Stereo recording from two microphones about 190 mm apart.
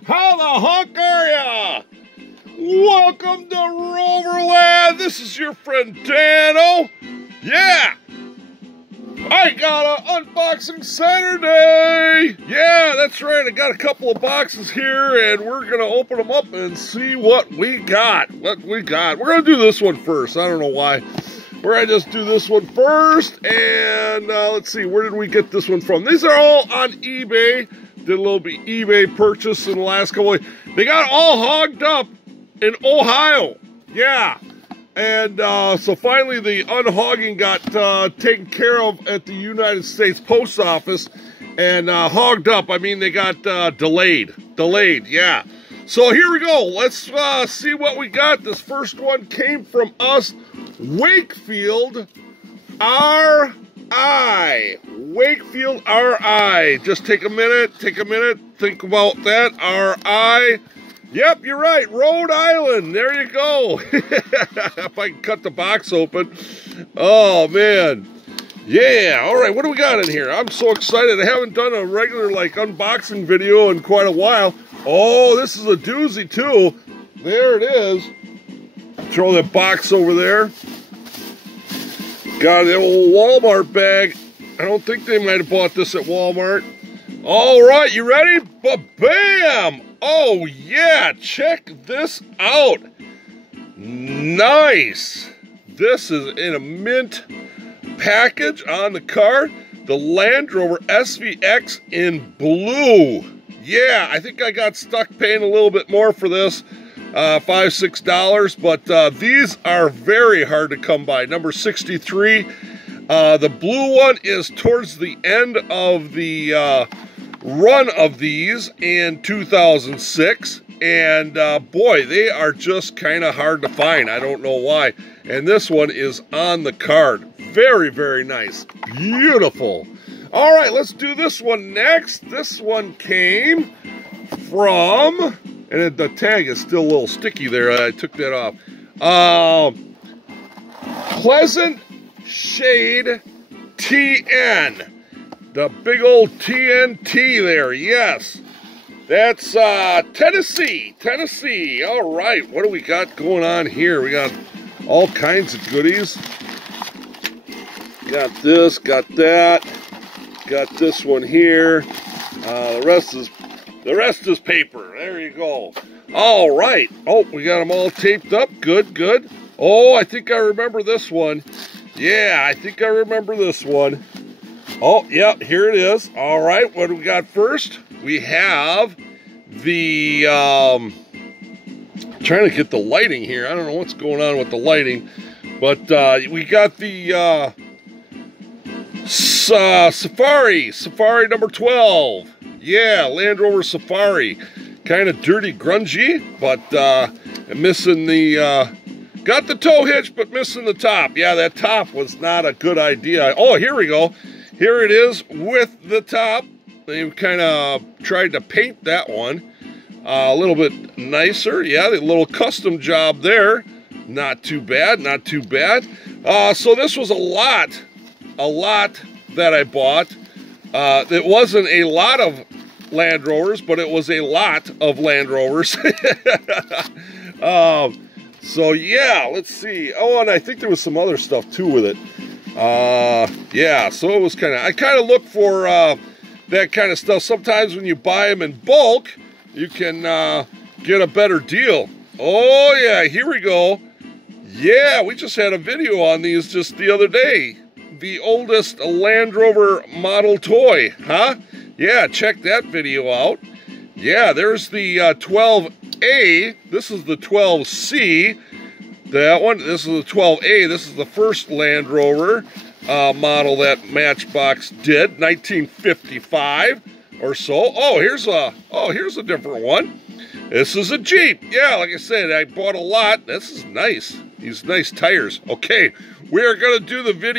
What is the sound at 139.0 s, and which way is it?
Speech, centre (ahead or behind).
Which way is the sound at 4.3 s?
15° left (ahead or behind).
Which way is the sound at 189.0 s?
Centre (ahead or behind).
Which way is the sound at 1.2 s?
10° left (ahead or behind).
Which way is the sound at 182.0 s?
Centre (ahead or behind).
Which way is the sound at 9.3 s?
10° left (ahead or behind).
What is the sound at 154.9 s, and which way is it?
Speech, 15° left (ahead or behind).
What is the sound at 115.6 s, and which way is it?
Speech, centre (ahead or behind).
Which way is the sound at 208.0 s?
Centre (ahead or behind).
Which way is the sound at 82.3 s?
15° left (ahead or behind).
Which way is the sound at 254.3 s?
Centre (ahead or behind).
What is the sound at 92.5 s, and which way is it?
Speech, 5° left (ahead or behind).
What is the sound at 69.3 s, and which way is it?
Speech, 5° right (ahead or behind).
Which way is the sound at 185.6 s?
5° left (ahead or behind).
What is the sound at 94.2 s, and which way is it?
Speech, centre (ahead or behind).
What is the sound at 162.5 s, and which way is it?
Speech, 15° left (ahead or behind).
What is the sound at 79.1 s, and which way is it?
Speech, 10° left (ahead or behind).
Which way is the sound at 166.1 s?
5° left (ahead or behind).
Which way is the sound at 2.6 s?
40° left (ahead or behind).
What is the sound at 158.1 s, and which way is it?
Speech, 20° left (ahead or behind).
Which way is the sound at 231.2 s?
15° left (ahead or behind).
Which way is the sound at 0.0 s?
50° left (ahead or behind).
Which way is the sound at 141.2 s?
20° left (ahead or behind).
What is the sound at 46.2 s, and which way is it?
Speech, centre (ahead or behind).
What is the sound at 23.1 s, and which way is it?
Speech, 20° left (ahead or behind).